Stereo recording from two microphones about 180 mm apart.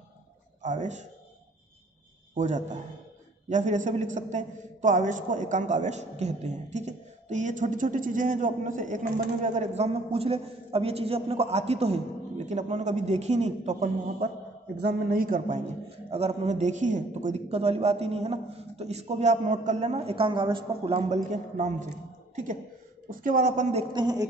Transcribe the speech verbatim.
आवेश हो जाता है, या फिर ऐसे भी लिख सकते हैं तो आवेश को एकांक आवेश कहते हैं। ठीक है, तो ये छोटी छोटी चीज़ें हैं जो अपने से एक नंबर में भी अगर एग्जाम में पूछ ले। अब ये चीज़ें अपने को आती तो है लेकिन अपनों ने कभी देखी नहीं तो अपन वहाँ पर एग्जाम में नहीं कर पाएंगे। अगर अपनों ने देखी है तो कोई दिक्कत वाली बात ही नहीं है ना। तो इसको भी आप नोट कर लेना एकांक आवेश पर कूलाम बल के नाम से। ठीक है, उसके बाद अपन देखते हैं एक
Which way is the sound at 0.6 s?
40° right (ahead or behind).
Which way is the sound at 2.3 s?
40° right (ahead or behind).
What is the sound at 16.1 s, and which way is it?
Speech, 35° right (ahead or behind).